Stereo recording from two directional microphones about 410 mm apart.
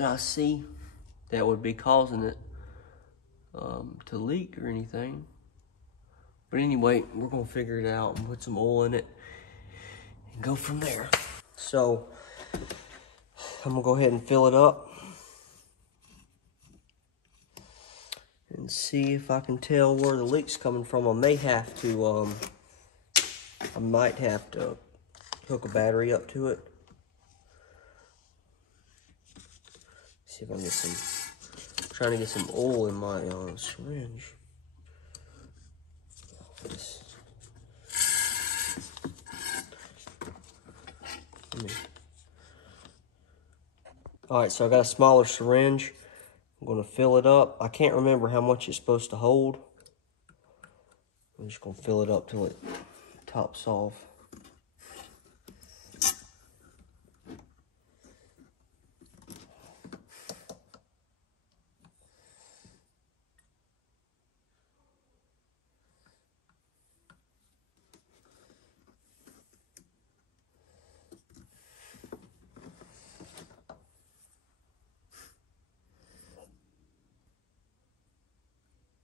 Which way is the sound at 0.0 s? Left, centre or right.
Left.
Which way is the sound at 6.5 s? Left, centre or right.
Left.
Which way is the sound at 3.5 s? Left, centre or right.
Left.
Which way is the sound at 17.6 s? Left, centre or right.
Centre.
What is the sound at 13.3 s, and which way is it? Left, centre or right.
Gasp, centre.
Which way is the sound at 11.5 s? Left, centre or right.
Centre.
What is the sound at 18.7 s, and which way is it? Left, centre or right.
Speech, left.